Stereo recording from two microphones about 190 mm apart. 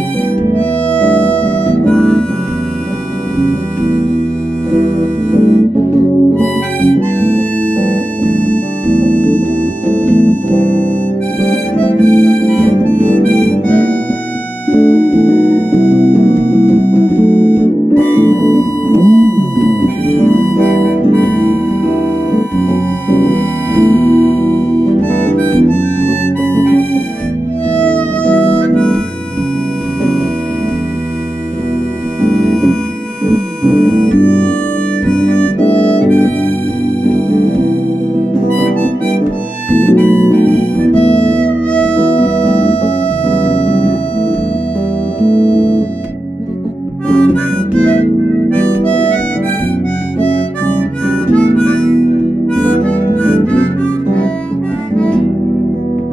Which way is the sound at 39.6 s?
10° left (ahead or behind).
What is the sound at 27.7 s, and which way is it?
Harmonica, 5° left (ahead or behind).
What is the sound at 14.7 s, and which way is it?
Music, 10° left (ahead or behind).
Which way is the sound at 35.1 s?
5° left (ahead or behind).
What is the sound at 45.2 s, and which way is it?
Music, 30° left (ahead or behind).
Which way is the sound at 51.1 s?
5° left (ahead or behind).